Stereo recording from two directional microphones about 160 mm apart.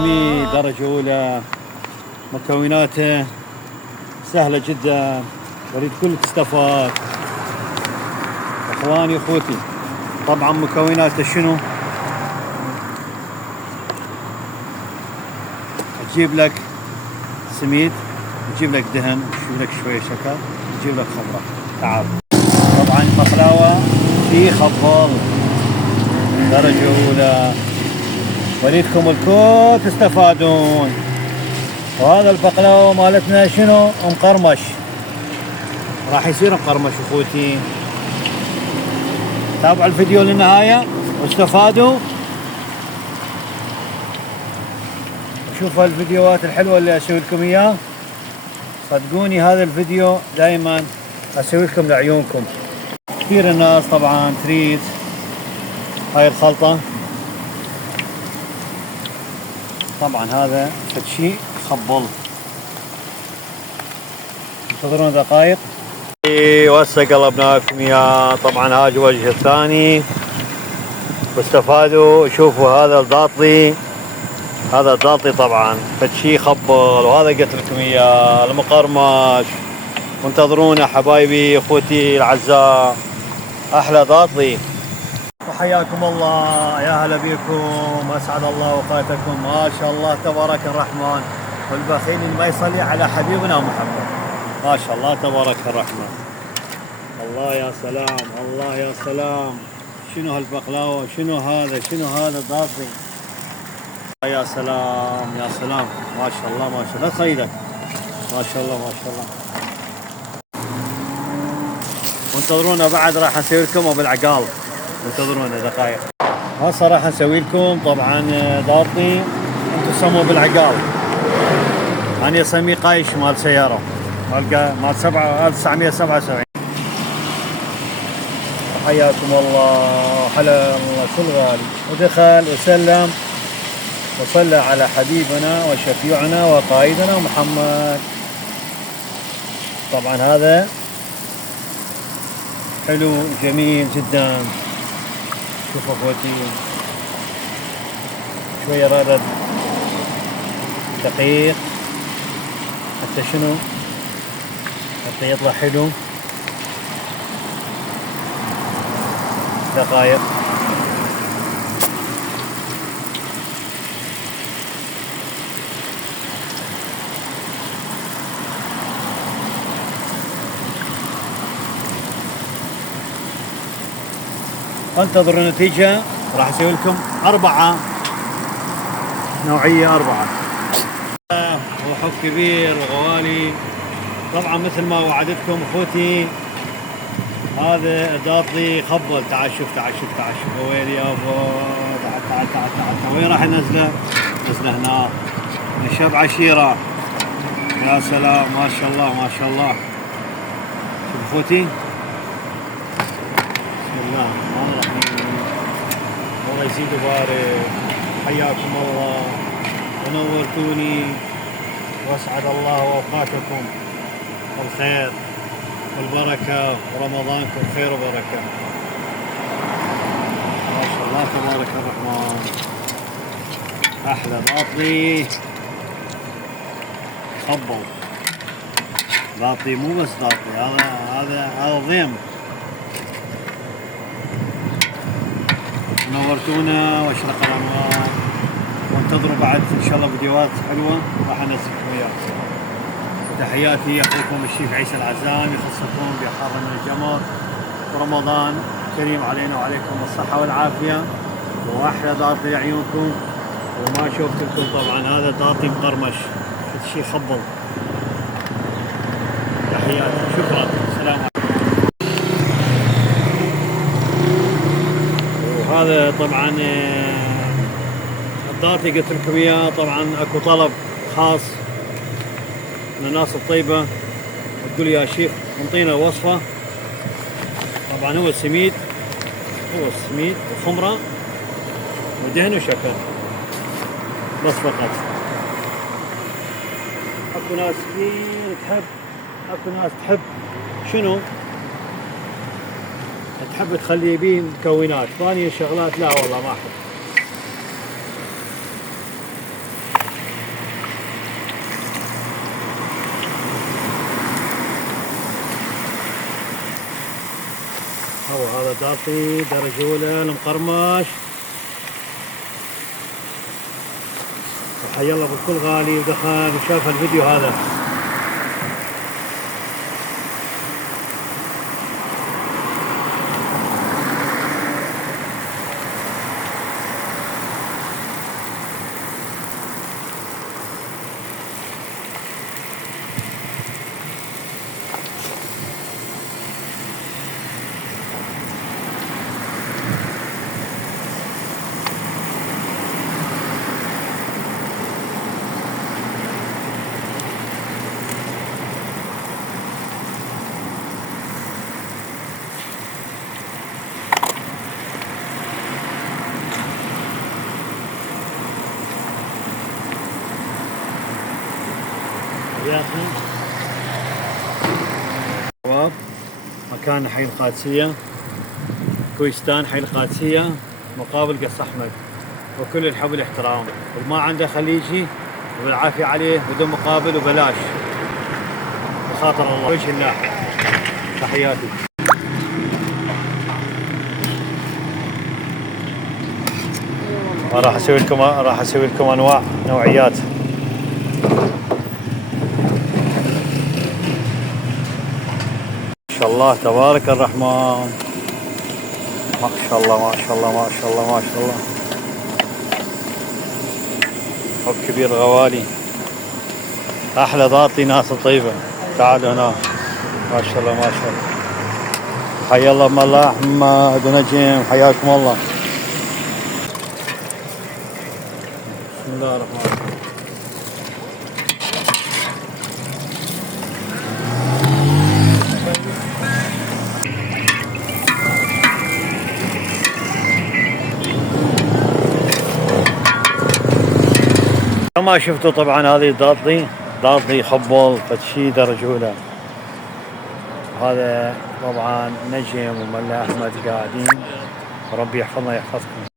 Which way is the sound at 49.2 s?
90° left.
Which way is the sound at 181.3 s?
55° left (ahead or behind).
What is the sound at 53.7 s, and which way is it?
Speech, 45° left (ahead or behind).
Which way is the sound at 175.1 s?
90° left.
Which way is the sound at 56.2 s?
60° left (ahead or behind).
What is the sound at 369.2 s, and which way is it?
Speech, 30° left (ahead or behind).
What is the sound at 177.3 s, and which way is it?
Speech, 30° left (ahead or behind).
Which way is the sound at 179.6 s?
15° left (ahead or behind).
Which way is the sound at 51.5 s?
90° left.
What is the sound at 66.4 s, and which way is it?
Speech, 10° left (ahead or behind).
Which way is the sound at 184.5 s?
45° left (ahead or behind).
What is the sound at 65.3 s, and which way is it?
Speech, 85° left.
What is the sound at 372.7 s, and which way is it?
Speech, 30° left (ahead or behind).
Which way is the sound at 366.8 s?
90° left.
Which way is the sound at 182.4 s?
40° left (ahead or behind).